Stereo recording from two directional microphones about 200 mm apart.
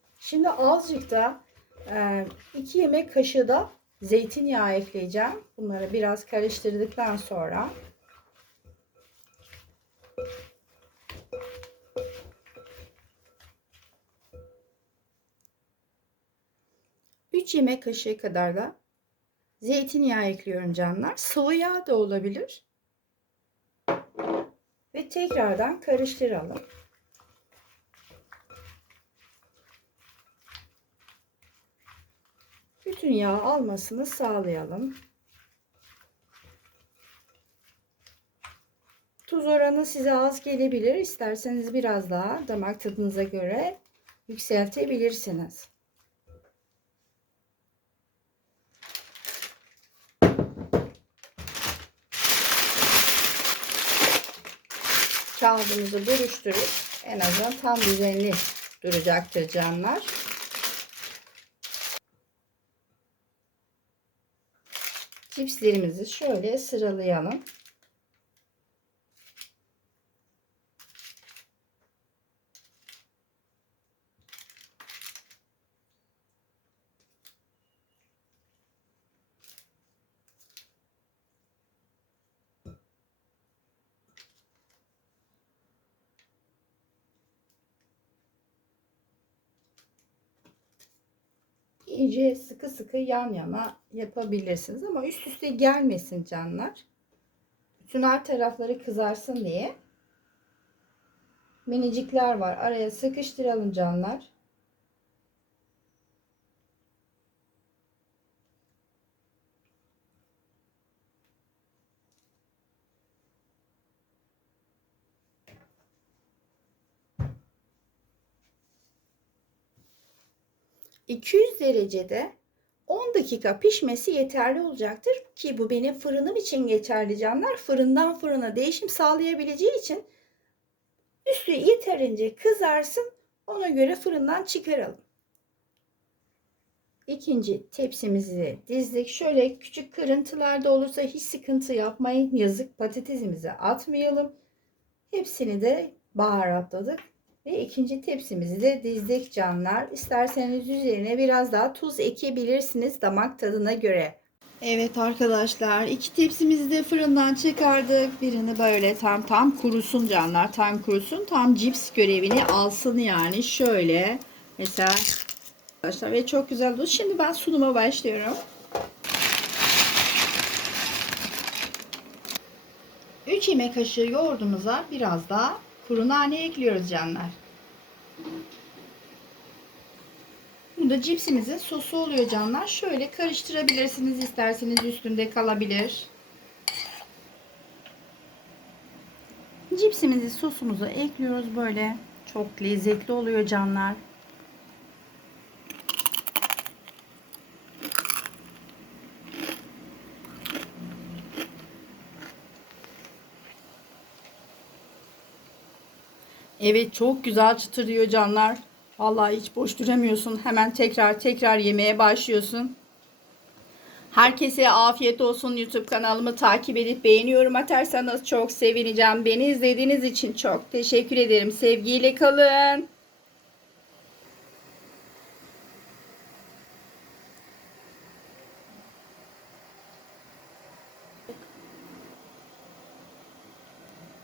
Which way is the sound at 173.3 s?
40° left (ahead or behind).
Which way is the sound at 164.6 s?
30° left (ahead or behind).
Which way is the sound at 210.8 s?
25° left (ahead or behind).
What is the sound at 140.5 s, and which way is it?
Speech, 45° right (ahead or behind).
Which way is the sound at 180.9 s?
45° left (ahead or behind).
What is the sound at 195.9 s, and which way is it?
Computer keyboard, 10° right (ahead or behind).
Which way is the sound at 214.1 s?
25° left (ahead or behind).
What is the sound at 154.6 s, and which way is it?
A woman's voice, 35° left (ahead or behind).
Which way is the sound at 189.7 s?
25° left (ahead or behind).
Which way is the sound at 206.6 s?
25° left (ahead or behind).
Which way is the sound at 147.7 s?
45° right (ahead or behind).